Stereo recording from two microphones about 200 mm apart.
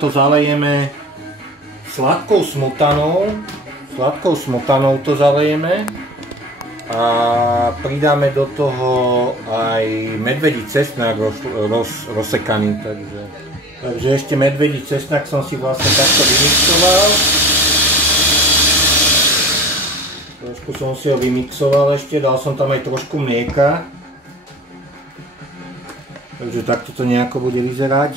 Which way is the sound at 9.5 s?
15° right (ahead or behind).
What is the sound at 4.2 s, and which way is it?
Speech, 20° right (ahead or behind).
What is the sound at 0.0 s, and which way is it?
Speech, 25° right (ahead or behind).